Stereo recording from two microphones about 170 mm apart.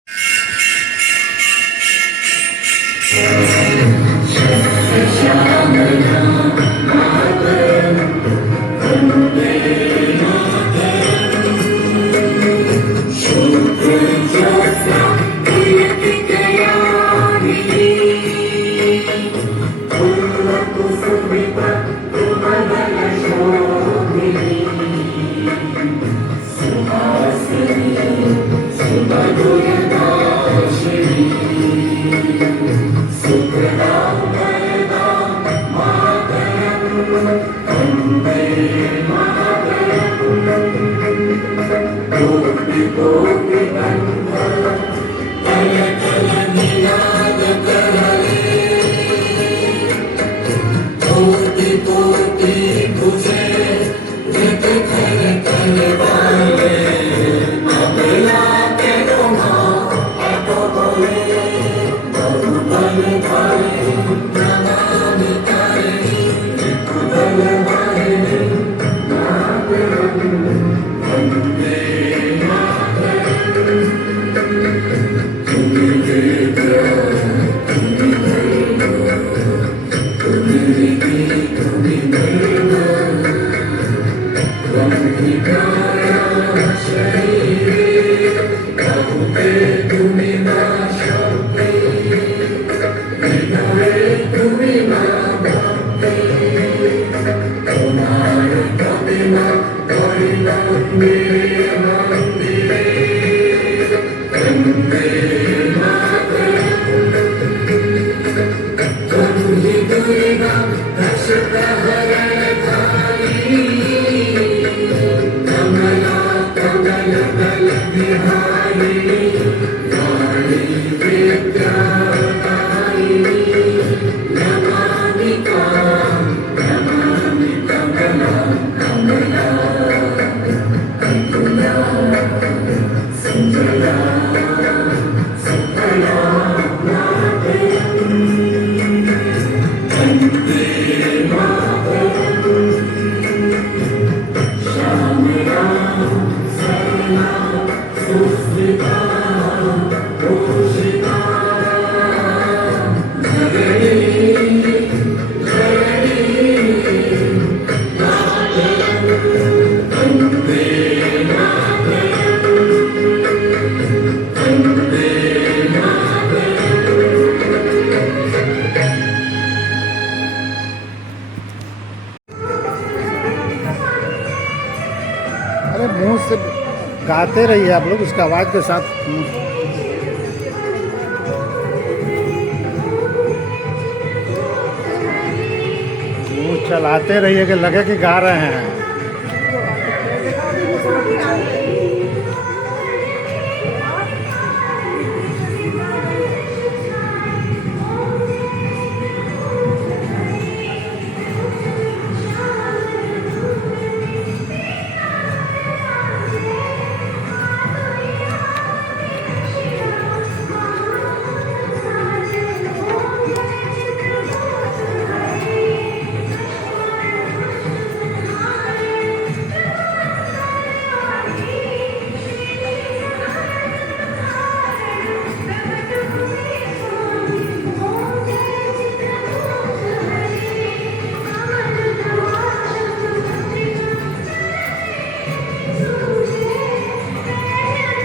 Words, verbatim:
मुंह से गाते रहिए आप लोग उसका आवाज़ के साथ। मुंह चलाते रहिए कि लगे कि गा रहे हैं।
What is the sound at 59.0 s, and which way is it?
Music, 45° left (ahead or behind).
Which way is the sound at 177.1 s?
15° left (ahead or behind).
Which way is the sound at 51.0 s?
60° left (ahead or behind).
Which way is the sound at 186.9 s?
5° left (ahead or behind).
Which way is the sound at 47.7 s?
60° left (ahead or behind).